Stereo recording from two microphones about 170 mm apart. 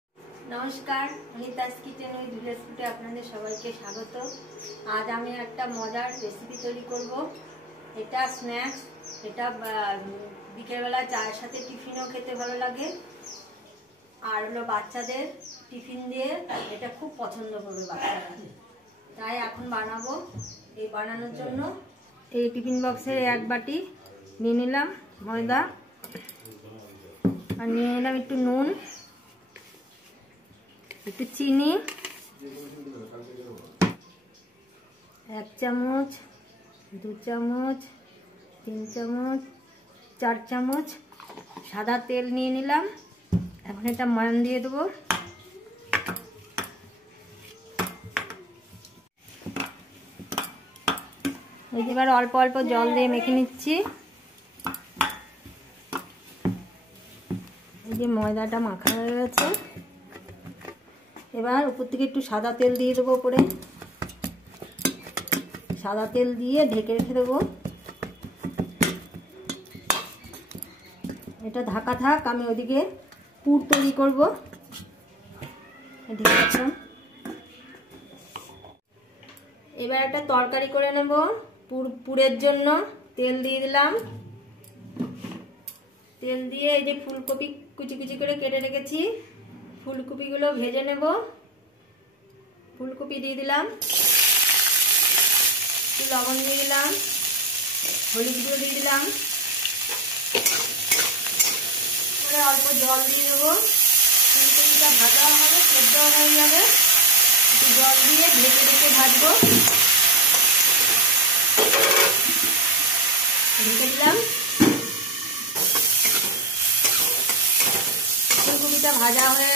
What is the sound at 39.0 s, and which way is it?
Speech, 25° left (ahead or behind).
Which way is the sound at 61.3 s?
5° left (ahead or behind).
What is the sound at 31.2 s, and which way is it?
Speech, 10° left (ahead or behind).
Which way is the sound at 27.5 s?
10° left (ahead or behind).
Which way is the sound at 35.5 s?
20° left (ahead or behind).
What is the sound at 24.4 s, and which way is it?
Speech, 15° left (ahead or behind).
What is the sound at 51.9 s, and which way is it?
A woman's voice, centre (ahead or behind).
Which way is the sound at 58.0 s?
10° left (ahead or behind).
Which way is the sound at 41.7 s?
5° left (ahead or behind).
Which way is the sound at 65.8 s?
10° left (ahead or behind).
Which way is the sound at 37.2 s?
20° left (ahead or behind).